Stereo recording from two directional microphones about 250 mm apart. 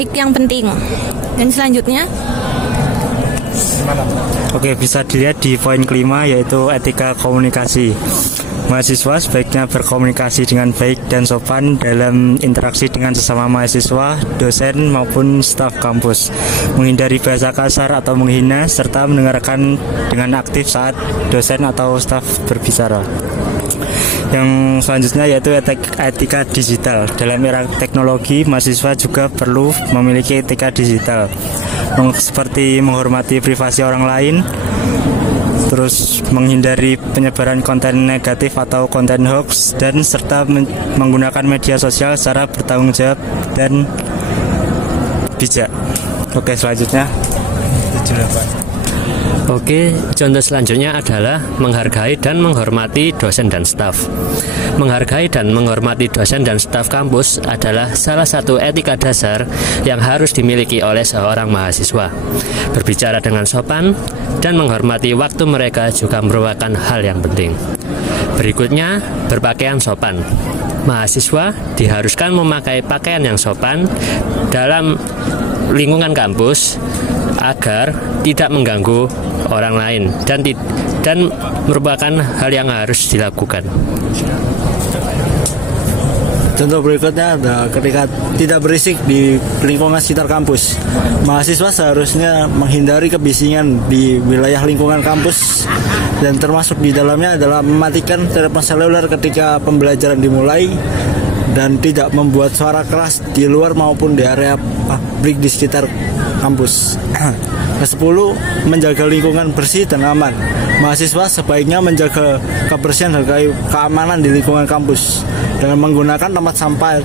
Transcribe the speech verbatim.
yang penting. Dan selanjutnya, oke, bisa dilihat di poin kelima, yaitu etika komunikasi. Mahasiswa sebaiknya berkomunikasi dengan baik dan sopan dalam interaksi dengan sesama mahasiswa, dosen maupun staf kampus. Menghindari bahasa kasar atau menghina, serta mendengarkan dengan aktif saat dosen atau staf berbicara. Yang selanjutnya yaitu etika digital. Dalam era teknologi, mahasiswa juga perlu memiliki etika digital, seperti menghormati privasi orang lain, terus menghindari penyebaran konten negatif atau konten hoax, dan serta men- menggunakan media sosial secara bertanggung jawab dan bijak. Oke, selanjutnya Oke, contoh selanjutnya adalah menghargai dan menghormati dosen dan staf. Menghargai dan menghormati dosen dan staf kampus adalah salah satu etika dasar yang harus dimiliki oleh seorang mahasiswa. Berbicara dengan sopan dan menghormati waktu mereka juga merupakan hal yang penting. Berikutnya, berpakaian sopan. Mahasiswa diharuskan memakai pakaian yang sopan dalam lingkungan kampus agar tidak mengganggu orang lain dan dan merupakan hal yang harus dilakukan. Contoh berikutnya ada ketika tidak berisik di lingkungan sekitar kampus. Mahasiswa seharusnya menghindari kebisingan di wilayah lingkungan kampus, dan termasuk di dalamnya adalah mematikan telepon seluler ketika pembelajaran dimulai dan tidak membuat suara keras di luar maupun di area publik di sekitar kampus. Kesepuluh, menjaga lingkungan bersih dan aman. Mahasiswa sebaiknya menjaga kebersihan dan keamanan di lingkungan kampus dengan menggunakan tempat sampah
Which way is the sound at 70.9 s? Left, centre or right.
Right.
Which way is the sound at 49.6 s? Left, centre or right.
Right.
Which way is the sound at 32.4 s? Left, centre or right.
Right.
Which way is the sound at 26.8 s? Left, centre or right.
Right.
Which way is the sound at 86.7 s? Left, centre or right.
Right.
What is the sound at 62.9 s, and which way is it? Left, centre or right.
Speech, right.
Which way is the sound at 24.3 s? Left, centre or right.
Right.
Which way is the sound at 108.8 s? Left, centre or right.
Right.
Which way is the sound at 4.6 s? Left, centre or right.
Right.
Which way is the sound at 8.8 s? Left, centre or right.
Right.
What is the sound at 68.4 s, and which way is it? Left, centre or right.
Speech, right.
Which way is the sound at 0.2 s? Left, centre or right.
Right.